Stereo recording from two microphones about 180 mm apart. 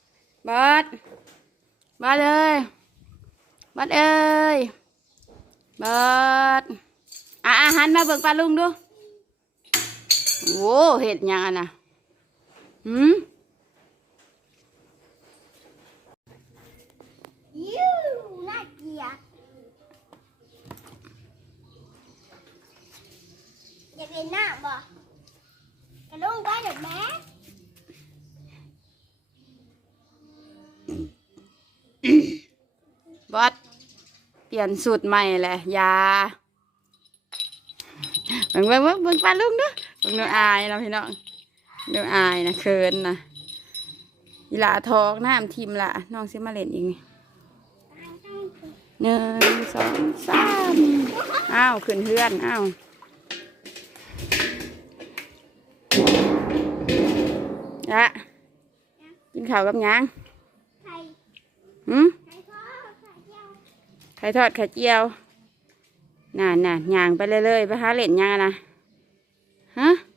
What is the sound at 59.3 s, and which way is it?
Speech, 10° right (ahead or behind).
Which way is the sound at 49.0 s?
25° right (ahead or behind).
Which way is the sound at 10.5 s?
5° right (ahead or behind).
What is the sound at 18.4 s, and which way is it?
Children playing, 20° right (ahead or behind).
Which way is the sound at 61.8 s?
10° right (ahead or behind).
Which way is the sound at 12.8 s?
5° right (ahead or behind).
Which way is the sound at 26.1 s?
30° right (ahead or behind).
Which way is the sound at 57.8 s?
5° right (ahead or behind).